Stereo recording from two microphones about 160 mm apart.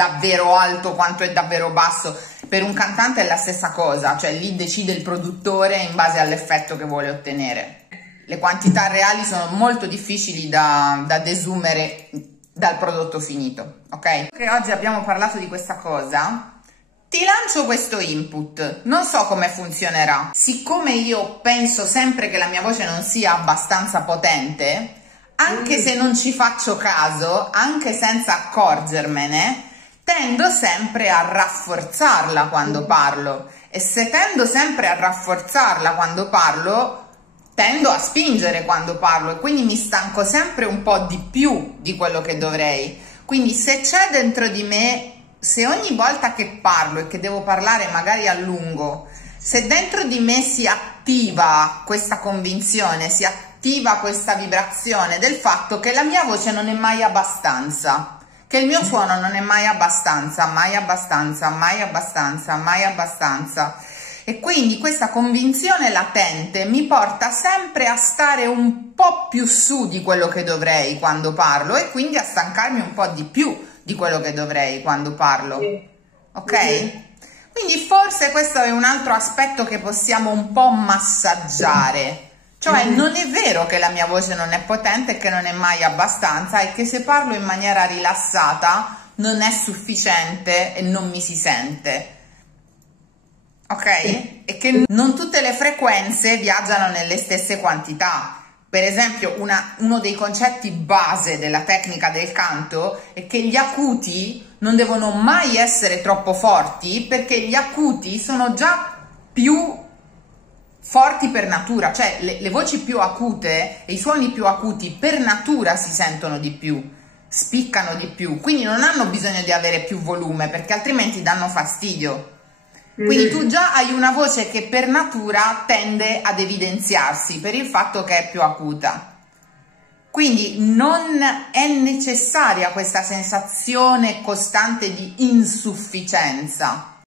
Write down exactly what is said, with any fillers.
davvero alto, quanto è davvero basso. Per un cantante è la stessa cosa, cioè lì decide il produttore in base all'effetto che vuole ottenere. Le quantità reali sono molto difficili da, da desumere dal prodotto finito, ok? Che oggi abbiamo parlato di questa cosa, ti lancio questo input, non so come funzionerà. Siccome io penso sempre che la mia voce non sia abbastanza potente, anche se non ci faccio caso, anche senza accorgermene, tendo sempre a rafforzarla quando parlo. E se tendo sempre a rafforzarla quando parlo, tendo a spingere quando parlo e quindi mi stanco sempre un po' di più di quello che dovrei. Quindi se c'è dentro di me, se ogni volta che parlo e che devo parlare magari a lungo, se dentro di me si attiva questa convinzione, si attiva questa vibrazione del fatto che la mia voce non è mai abbastanza, che il mio suono non è mai abbastanza, mai abbastanza, mai abbastanza, mai abbastanza, e quindi questa convinzione latente mi porta sempre a stare un po' più su di quello che dovrei quando parlo e quindi a stancarmi un po' di più di quello che dovrei quando parlo, ok? Quindi forse questo è un altro aspetto che possiamo un po' massaggiare, cioè non è vero che la mia voce non è potente e che non è mai abbastanza e che se parlo in maniera rilassata non è sufficiente e non mi si sente, ok? E che non tutte le frequenze viaggiano nelle stesse quantità. Per esempio, una, uno dei concetti base della tecnica del canto è che gli acuti non devono mai essere troppo forti, perché gli acuti sono già più forti per natura, cioè le, le voci più acute e i suoni più acuti per natura si sentono di più, spiccano di più, quindi non hanno bisogno di avere più volume, perché altrimenti danno fastidio. Quindi tu già hai una voce che per natura tende ad evidenziarsi per il fatto che è più acuta. Quindi non è necessaria questa sensazione costante di insufficienza.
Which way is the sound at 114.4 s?
15° right (ahead or behind).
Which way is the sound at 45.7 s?
15° right (ahead or behind).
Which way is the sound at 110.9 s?
15° right (ahead or behind).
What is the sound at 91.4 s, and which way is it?
A woman's voice, 10° right (ahead or behind).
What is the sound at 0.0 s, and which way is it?
Speech, 15° right (ahead or behind).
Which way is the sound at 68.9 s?
20° right (ahead or behind).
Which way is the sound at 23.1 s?
15° right (ahead or behind).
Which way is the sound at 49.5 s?
20° right (ahead or behind).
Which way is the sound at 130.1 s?
15° right (ahead or behind).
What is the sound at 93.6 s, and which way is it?
A woman's voice, 15° right (ahead or behind).